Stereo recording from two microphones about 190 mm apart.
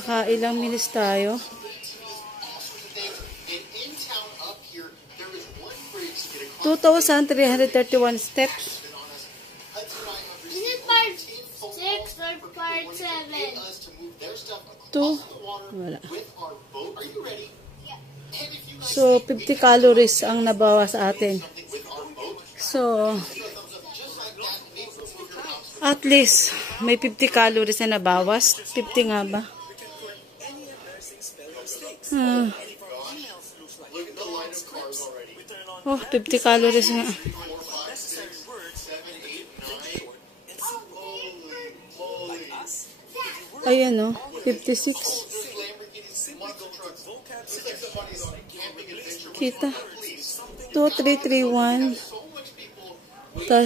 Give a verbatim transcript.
Nakailang minutes tayo. two thousand three hundred thirty-one steps. Is it part six or part seven? two. Wala. So, fifty calories ang nabawa sa atin. So, at least, may fifty calories na nabawas. fifty nga ba? Hmm. Oh, fifty calories nga. Ayan o, oh, fifty-six. Kita. two, three, three, one.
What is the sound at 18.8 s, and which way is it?
A woman's voice, 20° right (ahead or behind).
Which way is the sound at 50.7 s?
15° right (ahead or behind).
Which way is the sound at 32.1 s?
45° right (ahead or behind).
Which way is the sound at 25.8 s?
10° right (ahead or behind).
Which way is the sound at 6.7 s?
Centre (ahead or behind).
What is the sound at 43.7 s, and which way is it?
Speech, 25° right (ahead or behind).